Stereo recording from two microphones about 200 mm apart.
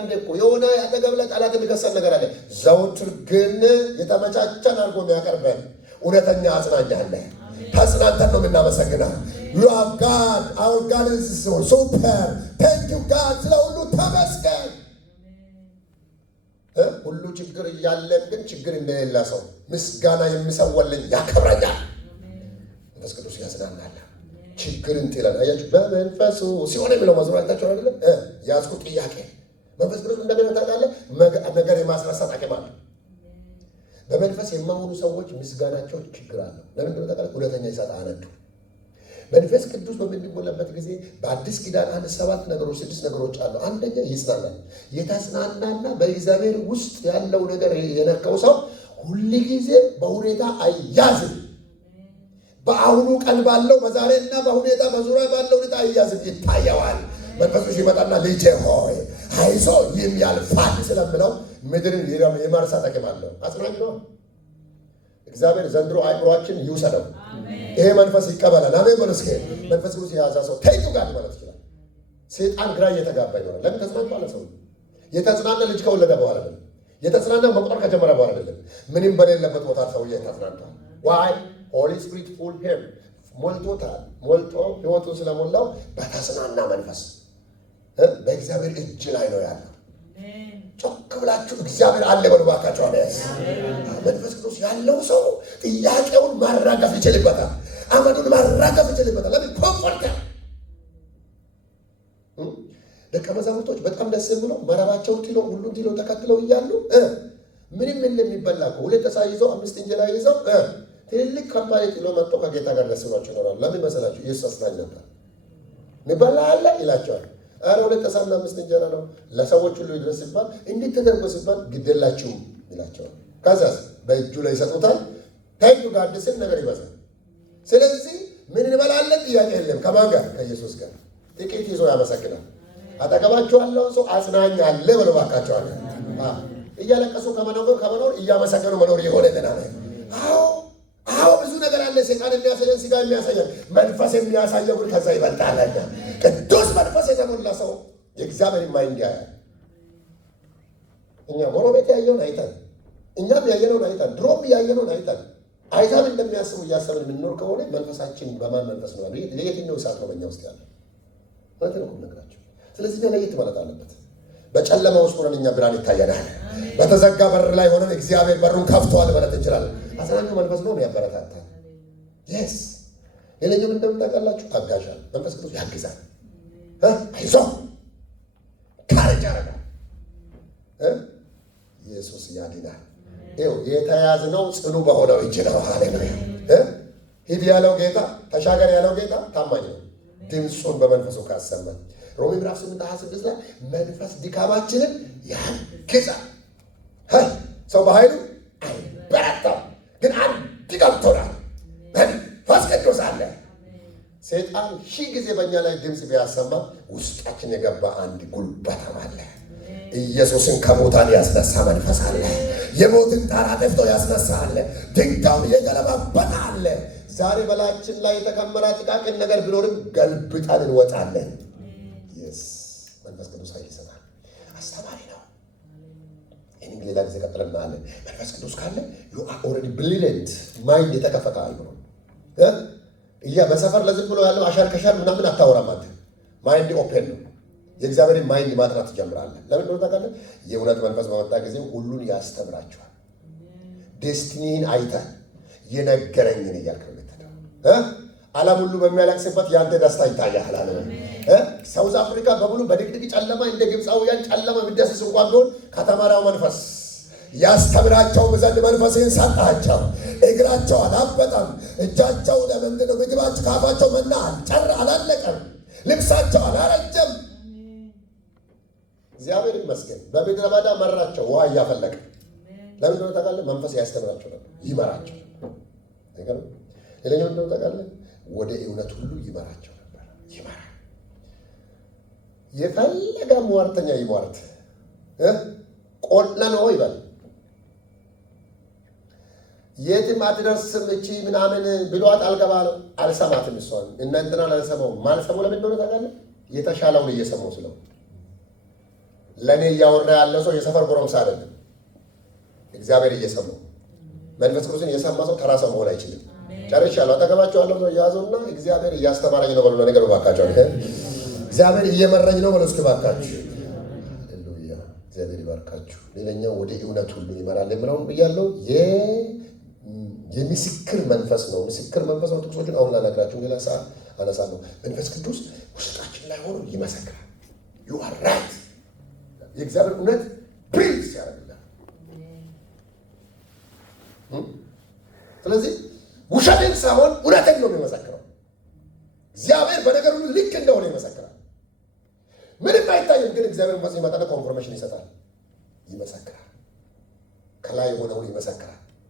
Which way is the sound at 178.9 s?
45° left (ahead or behind).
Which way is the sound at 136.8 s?
45° left (ahead or behind).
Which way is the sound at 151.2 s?
40° left (ahead or behind).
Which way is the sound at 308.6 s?
45° left (ahead or behind).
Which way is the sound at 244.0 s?
40° left (ahead or behind).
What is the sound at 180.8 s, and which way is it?
A man's voice, 45° left (ahead or behind).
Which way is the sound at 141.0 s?
45° left (ahead or behind).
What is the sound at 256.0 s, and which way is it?
A man's voice, 45° left (ahead or behind).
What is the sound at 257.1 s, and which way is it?
Music, 45° left (ahead or behind).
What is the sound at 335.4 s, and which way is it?
A man's voice, 45° left (ahead or behind).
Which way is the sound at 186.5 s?
45° left (ahead or behind).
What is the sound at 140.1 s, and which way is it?
Gasp, 45° left (ahead or behind).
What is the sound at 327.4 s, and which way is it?
Dog, 40° left (ahead or behind).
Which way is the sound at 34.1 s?
45° left (ahead or behind).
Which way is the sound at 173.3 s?
45° left (ahead or behind).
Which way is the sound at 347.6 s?
45° left (ahead or behind).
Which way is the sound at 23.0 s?
45° left (ahead or behind).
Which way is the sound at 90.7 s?
45° left (ahead or behind).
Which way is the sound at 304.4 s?
45° left (ahead or behind).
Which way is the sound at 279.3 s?
45° left (ahead or behind).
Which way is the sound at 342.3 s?
45° left (ahead or behind).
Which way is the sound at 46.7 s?
45° left (ahead or behind).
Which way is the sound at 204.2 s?
45° left (ahead or behind).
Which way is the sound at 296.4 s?
45° left (ahead or behind).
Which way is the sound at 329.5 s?
45° left (ahead or behind).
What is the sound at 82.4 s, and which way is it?
A man's voice, 45° left (ahead or behind).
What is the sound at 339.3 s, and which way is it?
A man's voice, 45° left (ahead or behind).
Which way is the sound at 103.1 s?
45° left (ahead or behind).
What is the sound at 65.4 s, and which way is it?
A man's voice, 50° left (ahead or behind).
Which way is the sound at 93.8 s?
45° left (ahead or behind).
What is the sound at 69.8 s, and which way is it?
A man's voice, 45° left (ahead or behind).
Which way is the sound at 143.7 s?
40° left (ahead or behind).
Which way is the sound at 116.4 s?
45° left (ahead or behind).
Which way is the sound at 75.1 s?
45° left (ahead or behind).